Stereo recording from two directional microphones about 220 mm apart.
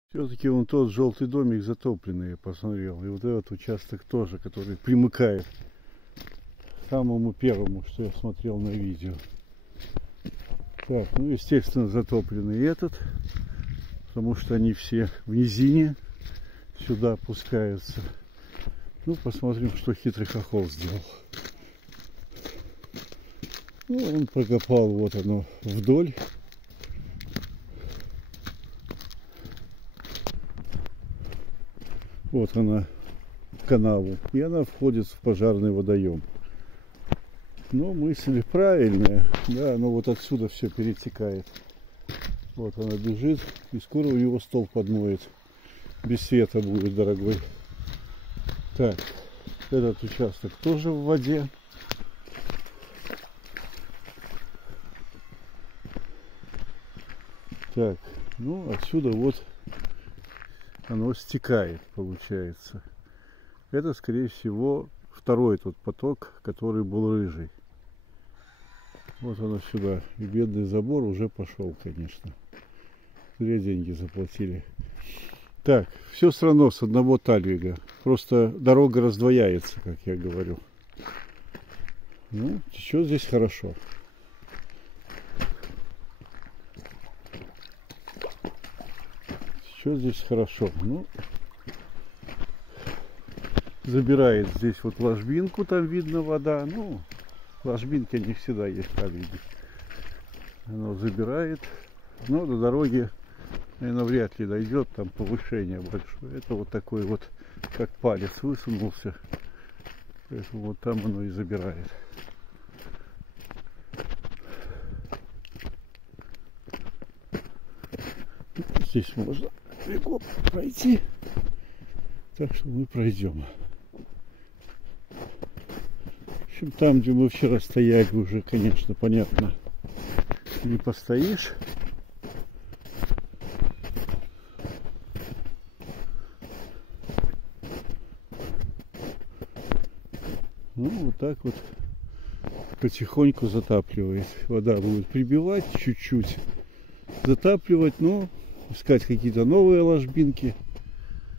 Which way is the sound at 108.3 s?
10° right (ahead or behind).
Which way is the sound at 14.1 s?
10° right (ahead or behind).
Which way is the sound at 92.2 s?
40° left (ahead or behind).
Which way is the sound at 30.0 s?
50° left (ahead or behind).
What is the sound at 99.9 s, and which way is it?
Boat, 40° left (ahead or behind).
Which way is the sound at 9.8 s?
45° left (ahead or behind).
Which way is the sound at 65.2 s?
15° right (ahead or behind).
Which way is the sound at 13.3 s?
50° left (ahead or behind).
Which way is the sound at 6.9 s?
20° right (ahead or behind).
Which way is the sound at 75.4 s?
25° right (ahead or behind).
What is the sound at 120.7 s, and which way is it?
Speech, 40° right (ahead or behind).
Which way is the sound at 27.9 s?
50° left (ahead or behind).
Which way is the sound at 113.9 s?
40° left (ahead or behind).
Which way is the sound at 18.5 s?
45° left (ahead or behind).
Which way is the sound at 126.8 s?
35° right (ahead or behind).